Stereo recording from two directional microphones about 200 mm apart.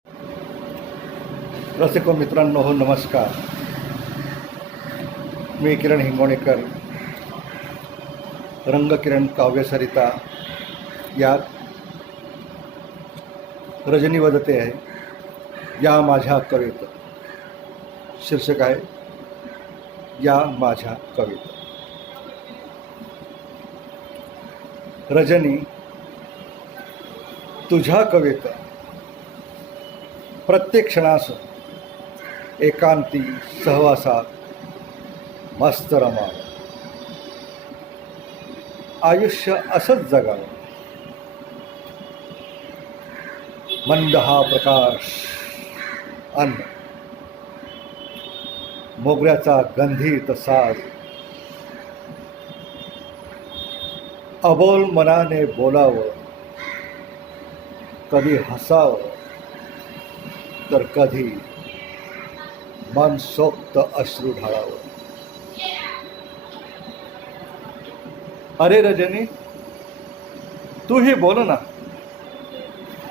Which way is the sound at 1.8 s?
50° right (ahead or behind).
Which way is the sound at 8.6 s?
45° right (ahead or behind).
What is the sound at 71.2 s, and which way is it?
A man's voice, 40° right (ahead or behind).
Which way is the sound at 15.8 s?
45° right (ahead or behind).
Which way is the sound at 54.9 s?
50° right (ahead or behind).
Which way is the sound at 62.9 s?
40° right (ahead or behind).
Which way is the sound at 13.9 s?
45° right (ahead or behind).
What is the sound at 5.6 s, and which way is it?
A man's voice, 50° right (ahead or behind).